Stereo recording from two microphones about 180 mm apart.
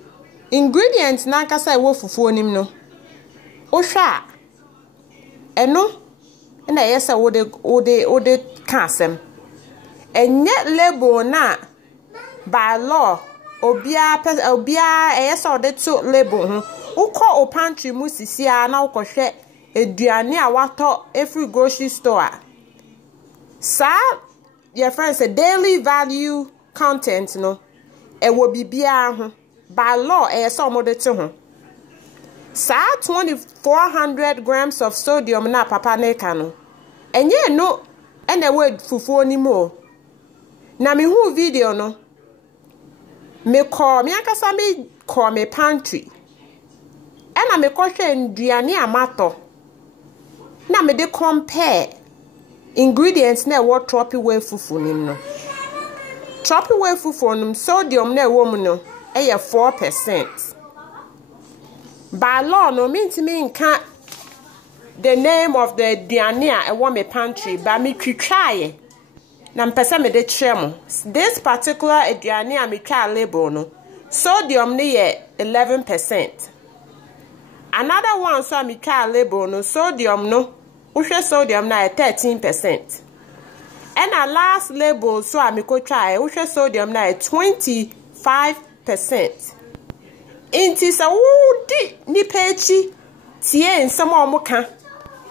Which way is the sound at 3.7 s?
15° left (ahead or behind).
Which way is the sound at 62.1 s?
15° left (ahead or behind).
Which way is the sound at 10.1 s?
15° left (ahead or behind).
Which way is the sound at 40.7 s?
15° left (ahead or behind).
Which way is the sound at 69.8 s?
10° left (ahead or behind).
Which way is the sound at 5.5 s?
15° left (ahead or behind).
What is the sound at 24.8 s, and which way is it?
A woman's voice, 15° left (ahead or behind).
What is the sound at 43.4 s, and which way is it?
A woman's voice, 15° left (ahead or behind).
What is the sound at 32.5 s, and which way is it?
A woman's voice, 15° left (ahead or behind).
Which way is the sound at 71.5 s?
10° left (ahead or behind).